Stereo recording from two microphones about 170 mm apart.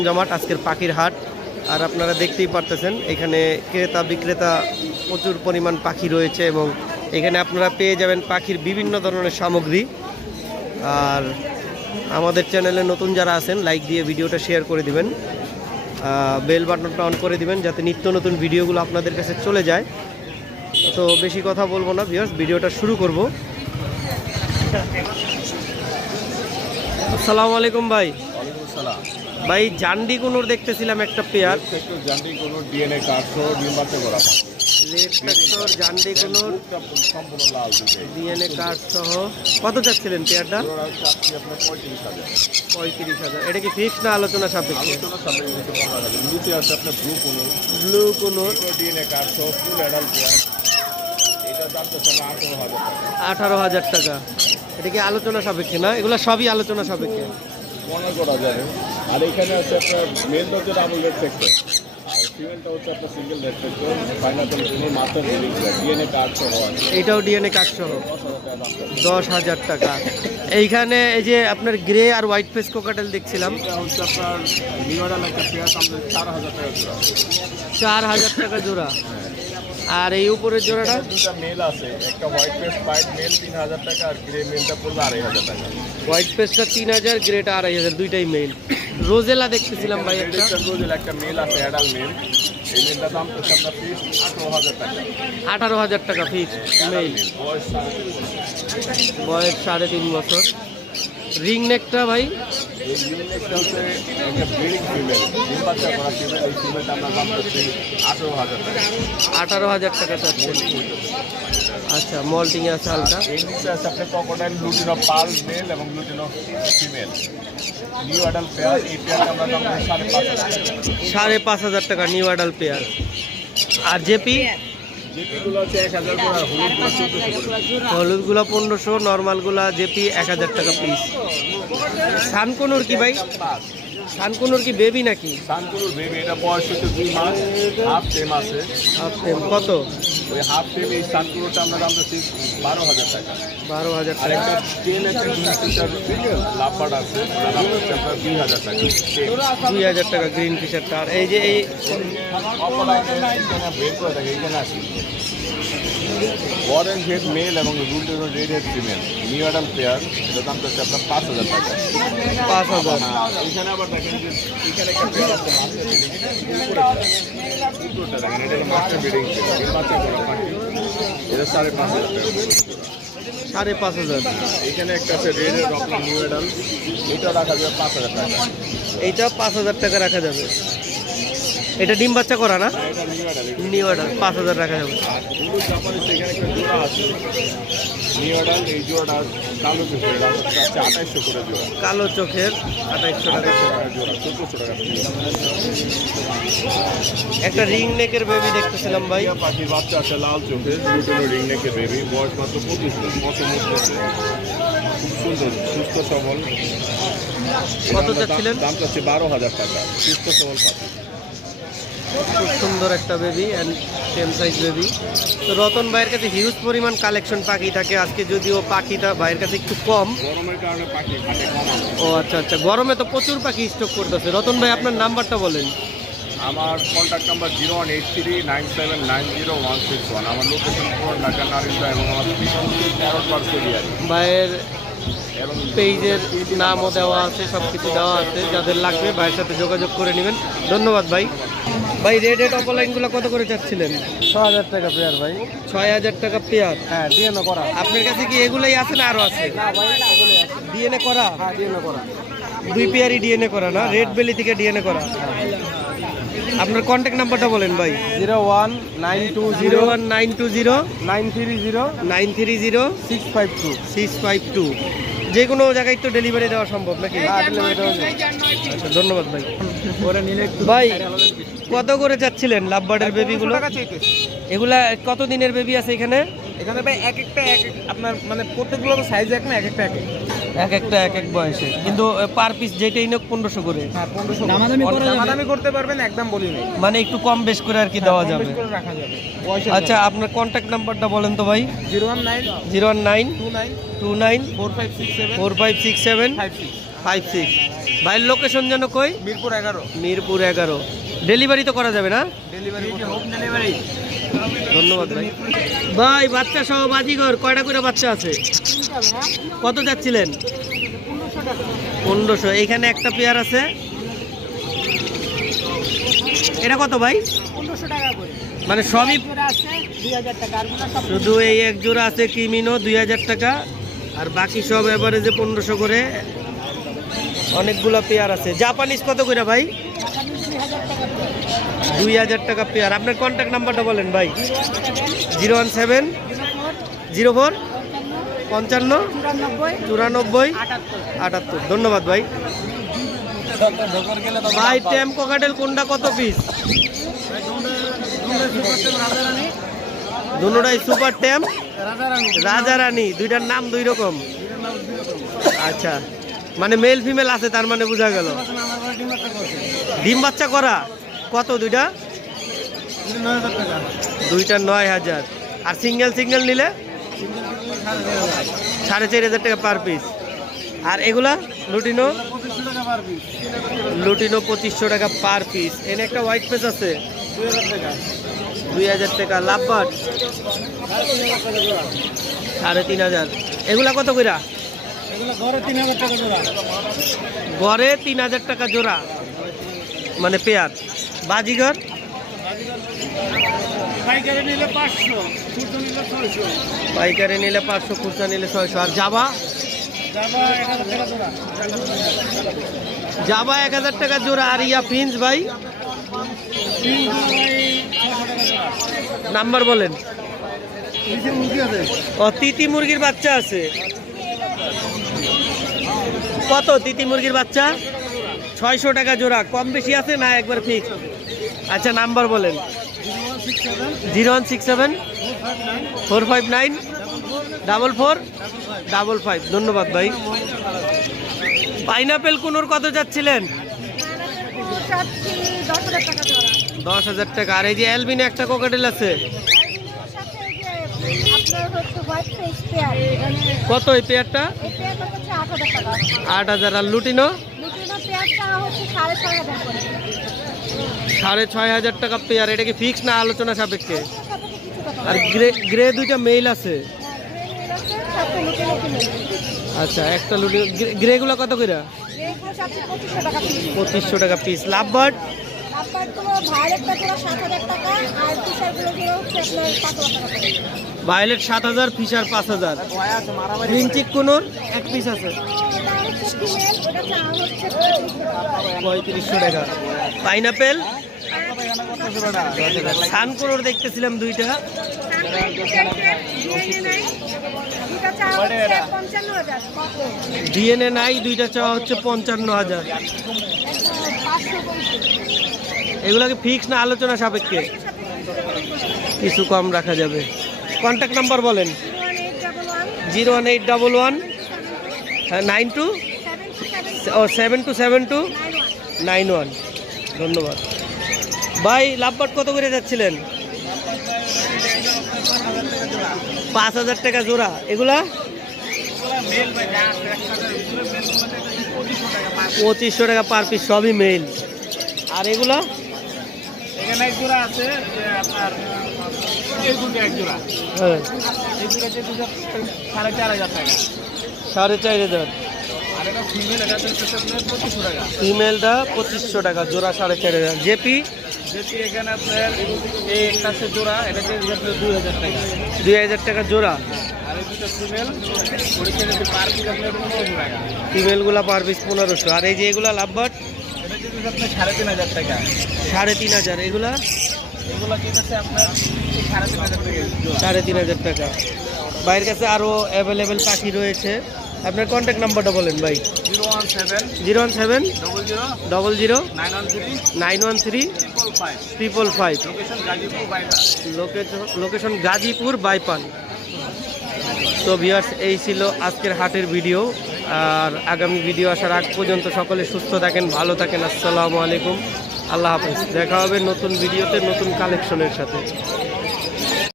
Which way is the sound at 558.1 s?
25° right (ahead or behind).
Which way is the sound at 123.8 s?
Centre (ahead or behind).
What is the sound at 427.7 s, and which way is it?
Speech, 5° left (ahead or behind).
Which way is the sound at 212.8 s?
Centre (ahead or behind).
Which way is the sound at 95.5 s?
Centre (ahead or behind).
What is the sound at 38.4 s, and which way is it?
A man's voice, 5° right (ahead or behind).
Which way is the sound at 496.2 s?
10° right (ahead or behind).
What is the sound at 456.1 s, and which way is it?
Speech, 25° left (ahead or behind).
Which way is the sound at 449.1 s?
25° right (ahead or behind).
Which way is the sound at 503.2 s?
Centre (ahead or behind).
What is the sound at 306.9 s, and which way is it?
A man's voice, 5° right (ahead or behind).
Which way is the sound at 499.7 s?
5° right (ahead or behind).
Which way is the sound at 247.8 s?
5° right (ahead or behind).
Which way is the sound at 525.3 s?
Centre (ahead or behind).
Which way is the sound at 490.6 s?
5° right (ahead or behind).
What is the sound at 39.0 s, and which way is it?
Speech, 5° left (ahead or behind).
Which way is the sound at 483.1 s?
10° left (ahead or behind).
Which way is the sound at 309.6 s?
5° right (ahead or behind).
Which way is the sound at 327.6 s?
15° left (ahead or behind).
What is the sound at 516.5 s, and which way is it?
A man's voice, 5° left (ahead or behind).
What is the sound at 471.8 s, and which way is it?
Speech, centre (ahead or behind).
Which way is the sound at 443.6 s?
5° right (ahead or behind).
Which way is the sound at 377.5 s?
15° right (ahead or behind).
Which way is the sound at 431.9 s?
5° left (ahead or behind).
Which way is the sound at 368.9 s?
Centre (ahead or behind).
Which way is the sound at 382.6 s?
Centre (ahead or behind).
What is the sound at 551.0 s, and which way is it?
Speech, 10° left (ahead or behind).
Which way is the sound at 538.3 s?
Centre (ahead or behind).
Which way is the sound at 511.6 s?
Centre (ahead or behind).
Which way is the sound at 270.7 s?
15° right (ahead or behind).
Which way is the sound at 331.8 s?
10° right (ahead or behind).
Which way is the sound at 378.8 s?
5° right (ahead or behind).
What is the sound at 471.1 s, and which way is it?
Speech, centre (ahead or behind).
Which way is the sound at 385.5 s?
40° right (ahead or behind).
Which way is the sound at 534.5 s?
5° right (ahead or behind).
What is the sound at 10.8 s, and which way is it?
Speech, 5° left (ahead or behind).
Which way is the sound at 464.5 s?
15° right (ahead or behind).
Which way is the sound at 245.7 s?
5° right (ahead or behind).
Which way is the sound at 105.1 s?
35° right (ahead or behind).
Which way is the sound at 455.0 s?
10° left (ahead or behind).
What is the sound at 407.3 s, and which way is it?
Speech, 55° right (ahead or behind).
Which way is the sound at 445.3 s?
10° left (ahead or behind).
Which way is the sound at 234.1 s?
Centre (ahead or behind).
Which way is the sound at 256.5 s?
5° right (ahead or behind).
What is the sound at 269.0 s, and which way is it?
A man's voice, 5° left (ahead or behind).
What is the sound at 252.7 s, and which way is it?
A man's voice, 10° right (ahead or behind).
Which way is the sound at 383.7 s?
20° right (ahead or behind).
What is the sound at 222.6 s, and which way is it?
Speech, 5° right (ahead or behind).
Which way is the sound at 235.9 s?
10° right (ahead or behind).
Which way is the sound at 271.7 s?
Centre (ahead or behind).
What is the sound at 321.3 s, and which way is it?
Speech, 5° left (ahead or behind).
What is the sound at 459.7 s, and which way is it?
Speech, 25° left (ahead or behind).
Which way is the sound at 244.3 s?
25° left (ahead or behind).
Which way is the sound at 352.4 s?
Centre (ahead or behind).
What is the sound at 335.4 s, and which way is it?
Speech, centre (ahead or behind).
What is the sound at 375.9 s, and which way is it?
Speech, 10° right (ahead or behind).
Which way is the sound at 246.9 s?
15° left (ahead or behind).